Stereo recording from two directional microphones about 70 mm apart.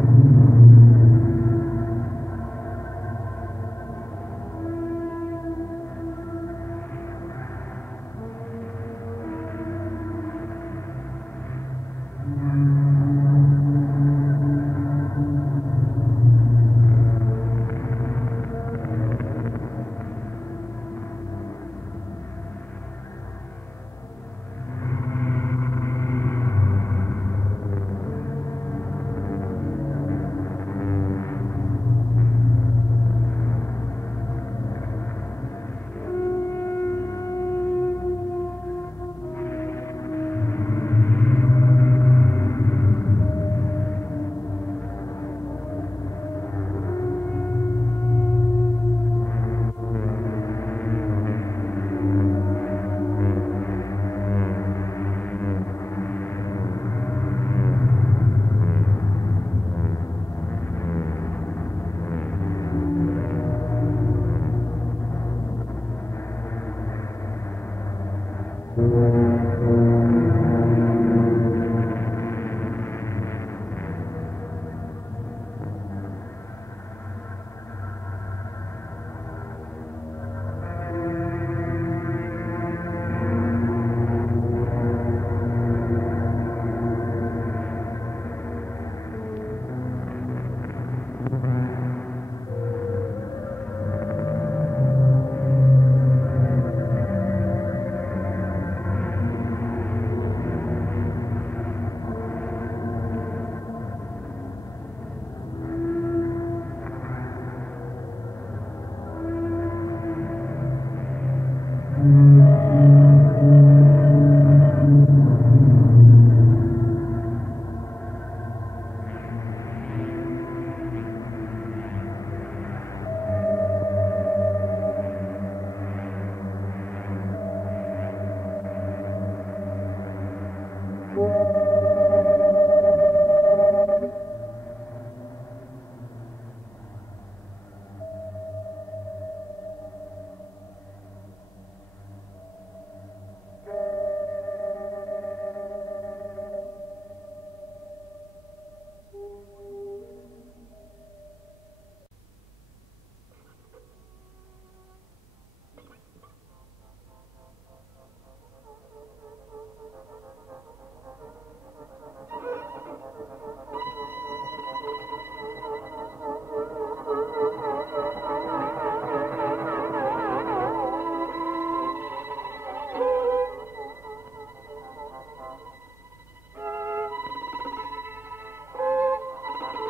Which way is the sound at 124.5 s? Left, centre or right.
Left.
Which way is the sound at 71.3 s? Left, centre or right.
Left.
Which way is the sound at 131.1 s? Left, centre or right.
Left.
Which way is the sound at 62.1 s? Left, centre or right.
Left.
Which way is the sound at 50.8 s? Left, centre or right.
Left.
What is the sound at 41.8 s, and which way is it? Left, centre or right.
Music, left.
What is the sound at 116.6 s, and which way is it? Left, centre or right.
Gong, left.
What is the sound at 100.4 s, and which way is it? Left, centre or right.
Music, left.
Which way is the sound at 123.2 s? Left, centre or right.
Left.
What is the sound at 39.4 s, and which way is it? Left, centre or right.
Music, left.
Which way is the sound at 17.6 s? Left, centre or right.
Left.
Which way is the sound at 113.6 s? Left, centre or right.
Left.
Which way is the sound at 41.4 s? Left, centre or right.
Left.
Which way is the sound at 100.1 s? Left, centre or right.
Left.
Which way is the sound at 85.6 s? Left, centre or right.
Left.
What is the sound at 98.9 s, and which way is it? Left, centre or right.
Music, left.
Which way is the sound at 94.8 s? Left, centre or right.
Left.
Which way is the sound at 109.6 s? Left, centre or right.
Left.